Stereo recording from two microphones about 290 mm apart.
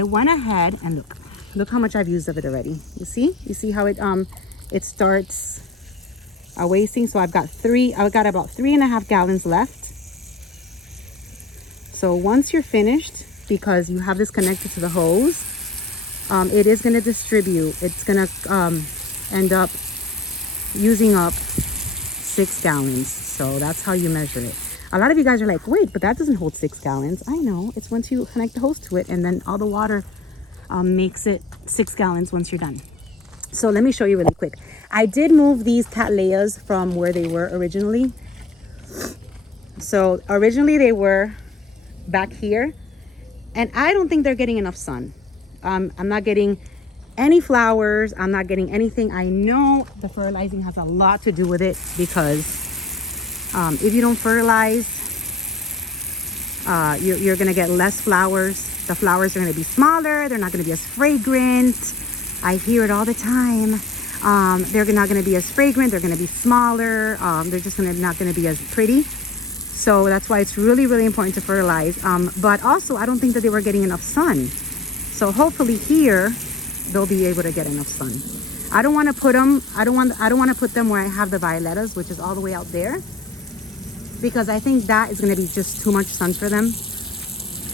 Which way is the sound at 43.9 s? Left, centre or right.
Centre.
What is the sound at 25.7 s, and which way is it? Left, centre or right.
Speech, left.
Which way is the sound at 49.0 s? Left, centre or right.
Left.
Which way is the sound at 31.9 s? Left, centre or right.
Left.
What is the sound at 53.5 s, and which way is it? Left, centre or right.
Speech, centre.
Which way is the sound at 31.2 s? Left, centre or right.
Centre.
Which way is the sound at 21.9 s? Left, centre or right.
Centre.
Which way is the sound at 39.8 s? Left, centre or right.
Centre.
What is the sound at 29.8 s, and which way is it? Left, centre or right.
Speech, left.